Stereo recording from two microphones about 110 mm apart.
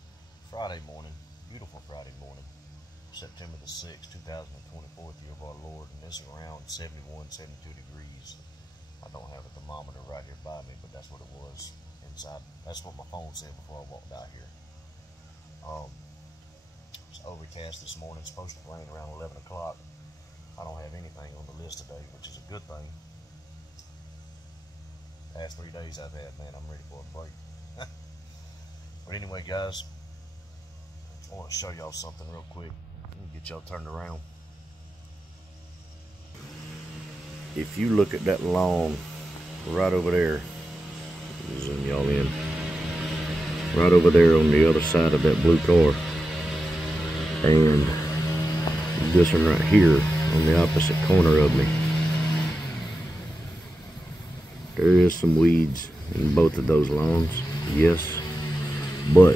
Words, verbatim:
Friday morning, beautiful Friday morning, September the sixth, two thousand twenty-four, the year of our Lord, and it's around seventy-one, seventy-two degrees. I don't have a thermometer right here by me, but that's what it was inside. That's what my phone said before I walked out here. Um, it's overcast this morning. It's supposed to rain around eleven o'clock. I don't have anything on the list today, which is a good thing. Past three days I've had, man, I'm ready for a break. But anyway, guys, I want to show y'all something real quick. Let me get y'all turned around. If you look at that lawn right over there, zoom y'all in, right over there on the other side of that blue car, and this one right here on the opposite corner of me, there is some weeds in both of those lawns, yes, but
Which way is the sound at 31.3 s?
30° left (ahead or behind).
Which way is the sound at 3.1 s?
40° left (ahead or behind).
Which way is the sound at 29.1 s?
40° left (ahead or behind).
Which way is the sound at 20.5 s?
30° left (ahead or behind).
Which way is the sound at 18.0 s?
30° left (ahead or behind).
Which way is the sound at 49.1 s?
10° left (ahead or behind).